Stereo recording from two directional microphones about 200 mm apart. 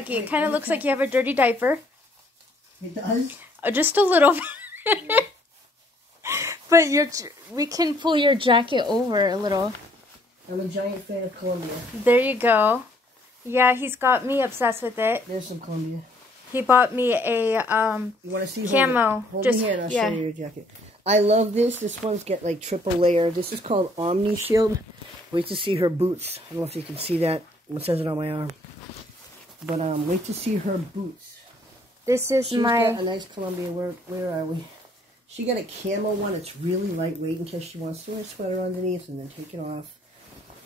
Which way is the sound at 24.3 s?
15° right (ahead or behind).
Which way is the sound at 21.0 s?
35° right (ahead or behind).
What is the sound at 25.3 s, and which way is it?
Speech, 25° right (ahead or behind).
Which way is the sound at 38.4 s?
40° right (ahead or behind).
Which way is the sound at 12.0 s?
10° right (ahead or behind).